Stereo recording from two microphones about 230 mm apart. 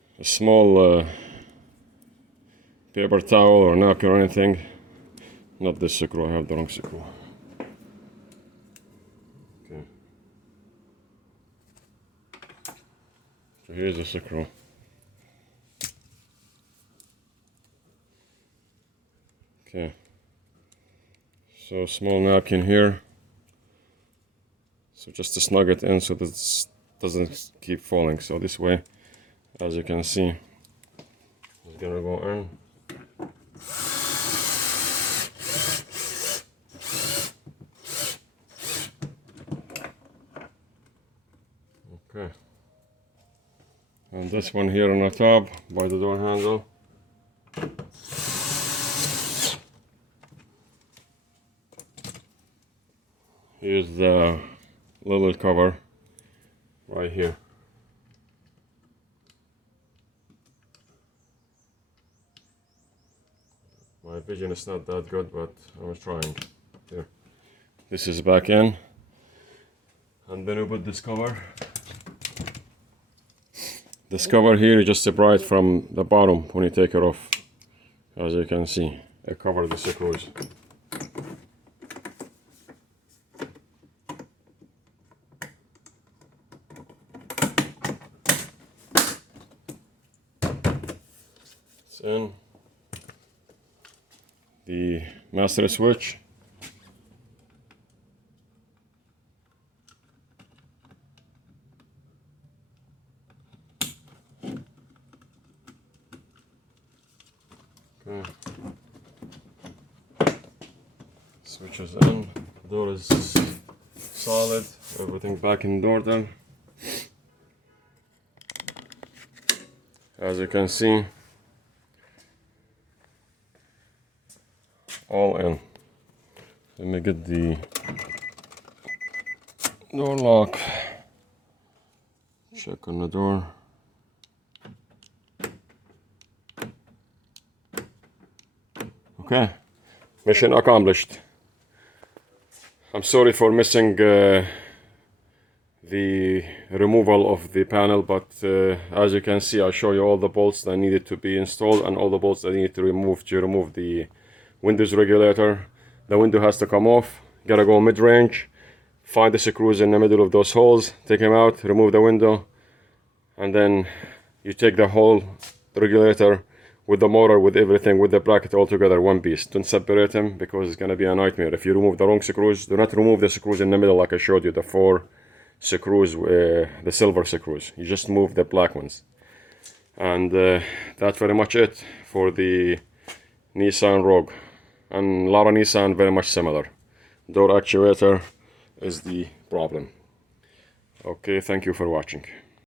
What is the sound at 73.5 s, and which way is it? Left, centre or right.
Speech, right.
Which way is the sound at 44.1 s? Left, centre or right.
Right.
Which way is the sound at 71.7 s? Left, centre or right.
Left.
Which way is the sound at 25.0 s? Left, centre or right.
Right.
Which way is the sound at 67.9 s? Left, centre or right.
Right.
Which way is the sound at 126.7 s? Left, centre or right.
Left.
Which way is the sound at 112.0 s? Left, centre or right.
Right.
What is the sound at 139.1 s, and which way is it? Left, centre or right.
Speech, centre.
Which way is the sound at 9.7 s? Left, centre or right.
Centre.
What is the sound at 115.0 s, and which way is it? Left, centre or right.
Speech, right.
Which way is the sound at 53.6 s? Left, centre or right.
Right.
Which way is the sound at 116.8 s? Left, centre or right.
Right.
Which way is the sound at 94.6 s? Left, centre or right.
Right.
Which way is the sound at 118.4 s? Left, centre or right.
Centre.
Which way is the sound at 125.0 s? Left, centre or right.
Centre.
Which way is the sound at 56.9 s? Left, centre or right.
Right.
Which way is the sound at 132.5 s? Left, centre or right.
Centre.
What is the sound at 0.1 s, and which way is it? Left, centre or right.
Speech, right.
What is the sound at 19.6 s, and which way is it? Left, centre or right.
Speech, right.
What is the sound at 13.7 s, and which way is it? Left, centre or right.
Speech, right.